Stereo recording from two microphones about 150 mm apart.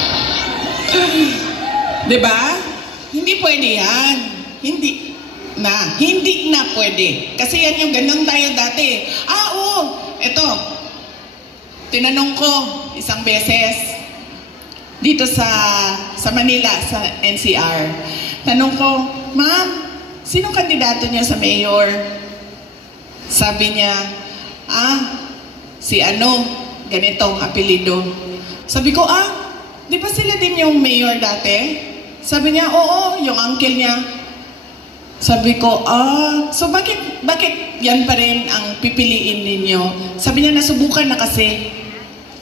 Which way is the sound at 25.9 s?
40° right (ahead or behind).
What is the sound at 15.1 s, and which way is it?
A man's voice, 45° right (ahead or behind).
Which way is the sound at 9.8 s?
50° right (ahead or behind).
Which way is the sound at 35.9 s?
40° right (ahead or behind).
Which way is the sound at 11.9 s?
45° right (ahead or behind).